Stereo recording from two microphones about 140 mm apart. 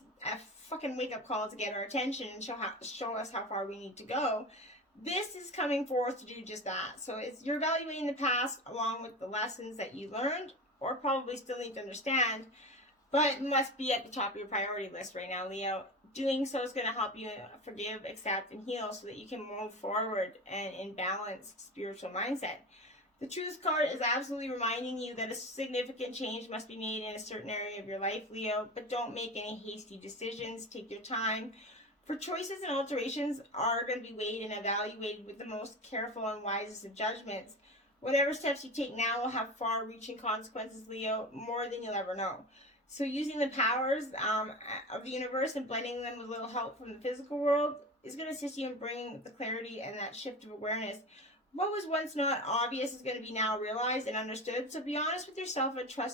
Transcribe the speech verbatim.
a fucking wake-up call to get our attention and show, how, show us how far we need to go. This is coming forth to do just that. So it's, you're evaluating the past along with the lessons that you learned, or probably still need to understand, but must be at the top of your priority list right now, Leo. Doing so is going to help you forgive, accept, and heal so that you can move forward and in balanced spiritual mindset. The Truth card is absolutely reminding you that a significant change must be made in a certain area of your life, Leo, but don't make any hasty decisions. Take your time. For choices and alterations are going to be weighed and evaluated with the most careful and wisest of judgments. Whatever steps you take now will have far-reaching consequences, Leo, more than you'll ever know. So using the powers um, of the universe and blending them with a little help from the physical world is going to assist you in bringing the clarity and that shift of awareness. What was once not obvious is going to be now realized and understood. So be honest with yourself and trust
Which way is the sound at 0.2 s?
50° left (ahead or behind).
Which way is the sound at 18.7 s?
55° left (ahead or behind).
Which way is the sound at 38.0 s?
55° left (ahead or behind).